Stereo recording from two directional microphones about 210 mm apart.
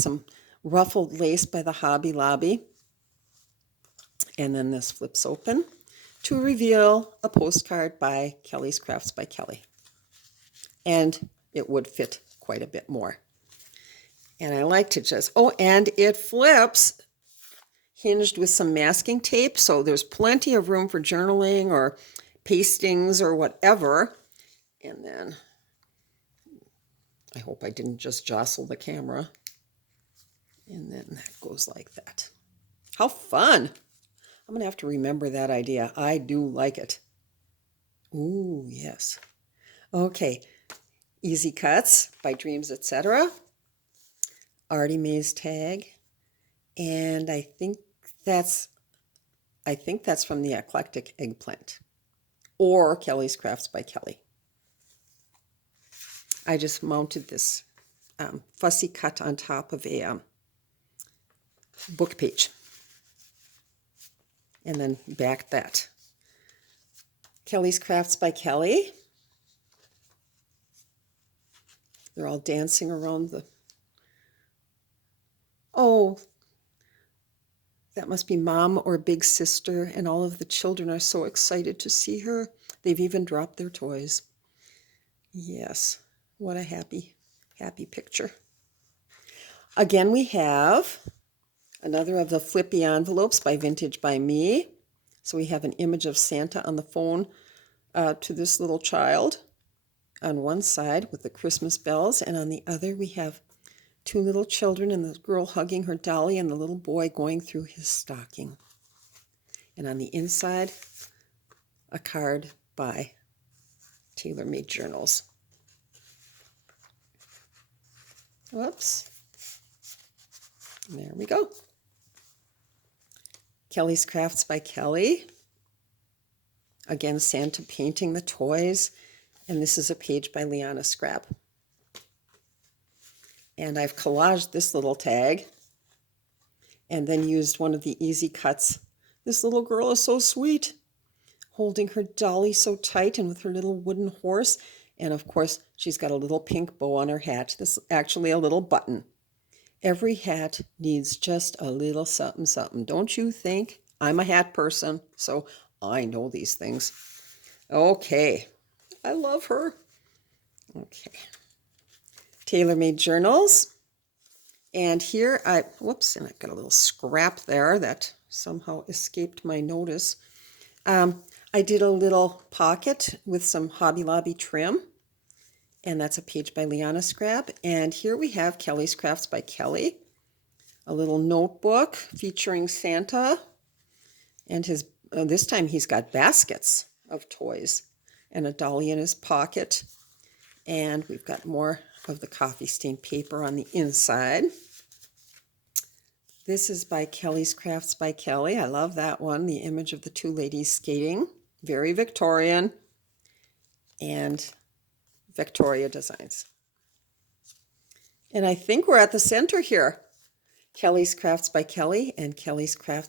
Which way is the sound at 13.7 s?
55° right (ahead or behind).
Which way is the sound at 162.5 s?
35° right (ahead or behind).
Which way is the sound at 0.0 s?
35° right (ahead or behind).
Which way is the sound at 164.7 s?
45° right (ahead or behind).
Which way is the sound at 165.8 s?
50° right (ahead or behind).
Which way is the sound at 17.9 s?
40° right (ahead or behind).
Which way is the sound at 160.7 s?
50° right (ahead or behind).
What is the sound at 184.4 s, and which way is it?
Speech, 40° right (ahead or behind).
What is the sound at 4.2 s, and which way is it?
Speech, 40° right (ahead or behind).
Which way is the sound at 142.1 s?
35° right (ahead or behind).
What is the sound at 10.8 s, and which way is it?
Speech, 35° right (ahead or behind).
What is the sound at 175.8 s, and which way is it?
Speech, 40° right (ahead or behind).